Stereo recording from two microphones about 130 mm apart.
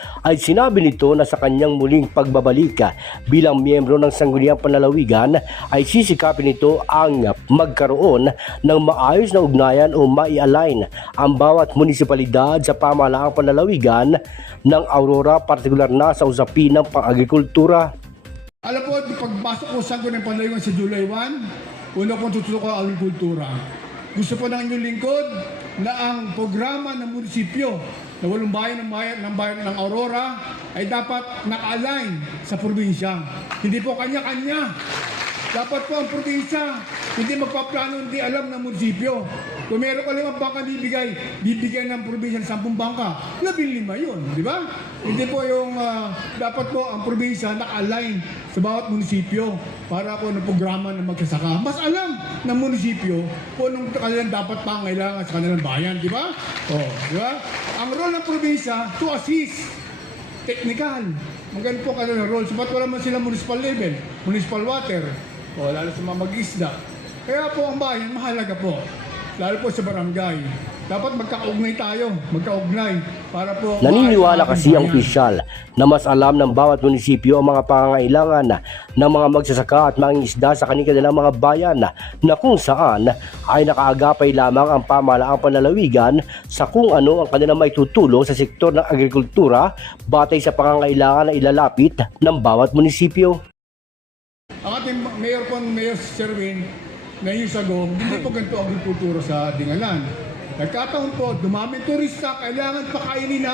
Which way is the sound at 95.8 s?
75° right (ahead or behind).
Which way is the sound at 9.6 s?
30° left (ahead or behind).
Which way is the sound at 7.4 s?
15° left (ahead or behind).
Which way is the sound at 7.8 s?
30° left (ahead or behind).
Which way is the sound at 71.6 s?
90° right.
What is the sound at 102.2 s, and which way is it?
A man's voice, 75° right (ahead or behind).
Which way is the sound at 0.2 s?
25° left (ahead or behind).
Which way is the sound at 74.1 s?
25° left (ahead or behind).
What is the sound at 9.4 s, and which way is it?
Speech, 20° left (ahead or behind).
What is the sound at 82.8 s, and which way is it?
Speech, 25° left (ahead or behind).